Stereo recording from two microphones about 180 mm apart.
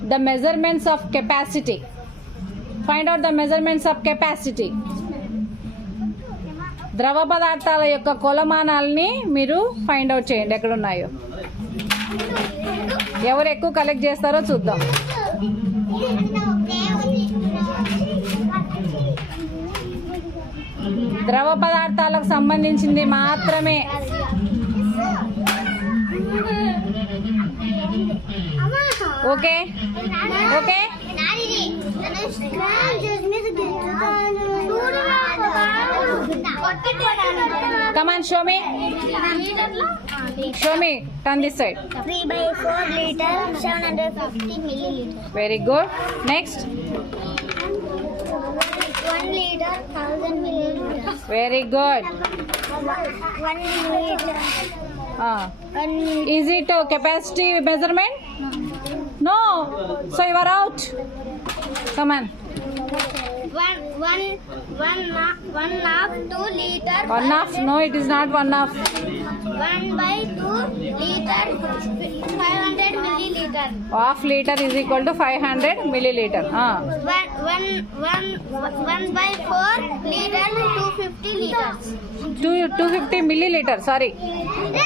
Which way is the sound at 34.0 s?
30° left (ahead or behind).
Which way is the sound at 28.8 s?
20° left (ahead or behind).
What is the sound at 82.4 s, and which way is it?
A woman's voice, 10° right (ahead or behind).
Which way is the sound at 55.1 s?
15° right (ahead or behind).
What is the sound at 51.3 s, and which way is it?
Speech, 15° right (ahead or behind).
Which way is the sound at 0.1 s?
20° right (ahead or behind).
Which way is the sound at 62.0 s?
10° right (ahead or behind).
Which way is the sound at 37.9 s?
20° right (ahead or behind).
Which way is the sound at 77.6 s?
25° right (ahead or behind).